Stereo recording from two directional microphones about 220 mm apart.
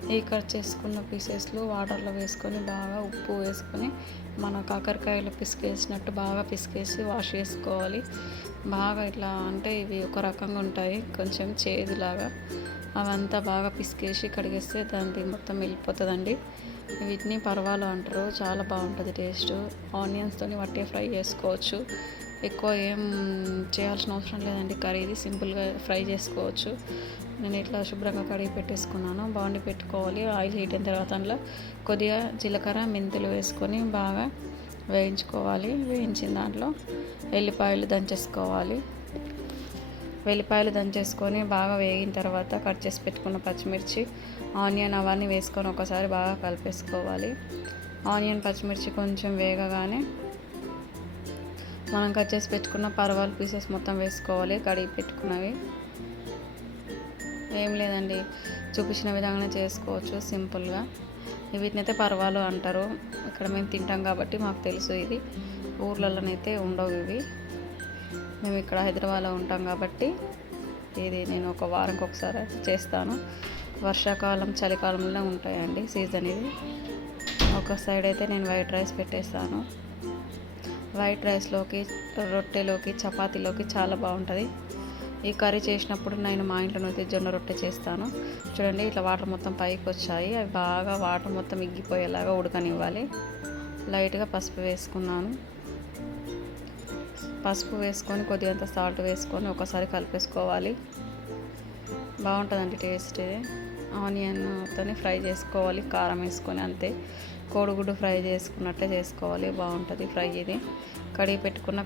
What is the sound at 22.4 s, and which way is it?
Speech, 20° left (ahead or behind).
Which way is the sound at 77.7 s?
15° left (ahead or behind).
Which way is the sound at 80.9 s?
15° left (ahead or behind).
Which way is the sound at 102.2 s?
15° left (ahead or behind).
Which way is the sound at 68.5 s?
15° left (ahead or behind).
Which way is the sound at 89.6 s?
15° left (ahead or behind).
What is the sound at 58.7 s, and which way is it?
Speech, 15° left (ahead or behind).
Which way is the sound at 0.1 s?
20° left (ahead or behind).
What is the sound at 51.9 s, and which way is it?
Speech, 20° left (ahead or behind).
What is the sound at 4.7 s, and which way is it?
Speech, 20° left (ahead or behind).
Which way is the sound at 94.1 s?
15° left (ahead or behind).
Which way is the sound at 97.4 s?
15° left (ahead or behind).